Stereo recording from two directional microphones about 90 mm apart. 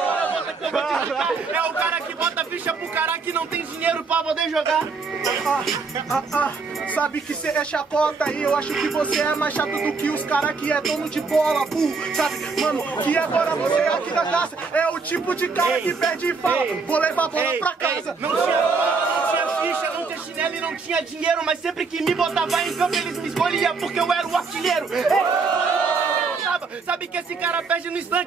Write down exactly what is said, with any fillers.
É o cara que bota ficha pro cara que não tem dinheiro pra poder jogar. Ah, ah, ah, sabe que cê é chacota e eu acho que você é mais chato do que os cara que é dono de bola, burro. Sabe, mano, que agora você aqui da casa é o tipo de cara ei, que perde e fala, ei, vou levar a bola ei, pra casa. Ei, não, tinha, não tinha ficha, não tinha chinelo e não tinha dinheiro, mas sempre que me botava em campo eles me escolhiam porque eu era o artilheiro. Ei, sabe que esse cara perde no instante.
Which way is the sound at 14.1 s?
10° left (ahead or behind).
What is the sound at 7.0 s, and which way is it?
Music, 10° left (ahead or behind).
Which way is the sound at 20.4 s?
15° right (ahead or behind).